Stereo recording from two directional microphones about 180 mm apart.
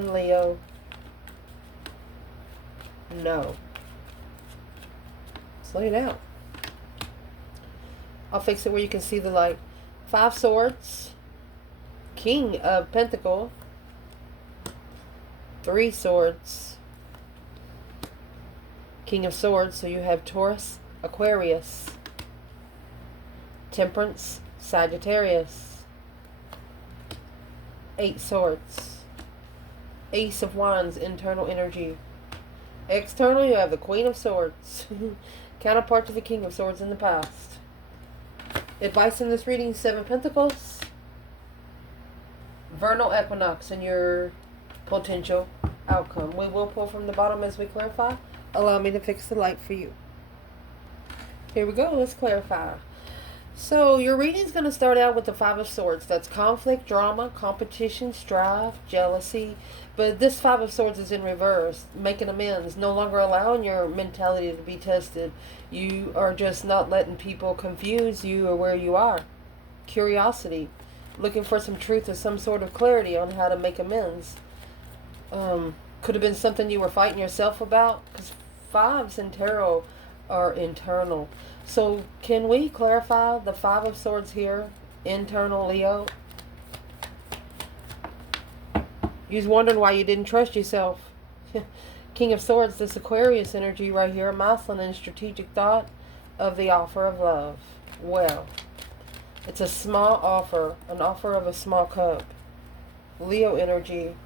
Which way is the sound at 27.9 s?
40° right (ahead or behind).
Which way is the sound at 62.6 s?
40° right (ahead or behind).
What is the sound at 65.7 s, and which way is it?
Speech, 40° right (ahead or behind).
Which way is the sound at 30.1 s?
40° right (ahead or behind).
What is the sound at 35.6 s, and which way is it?
A woman's voice, 40° right (ahead or behind).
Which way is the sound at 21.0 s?
40° right (ahead or behind).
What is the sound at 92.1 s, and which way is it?
Speech, 35° right (ahead or behind).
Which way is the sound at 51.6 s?
55° right (ahead or behind).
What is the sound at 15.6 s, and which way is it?
Speech, 40° right (ahead or behind).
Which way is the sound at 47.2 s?
40° right (ahead or behind).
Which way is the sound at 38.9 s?
45° right (ahead or behind).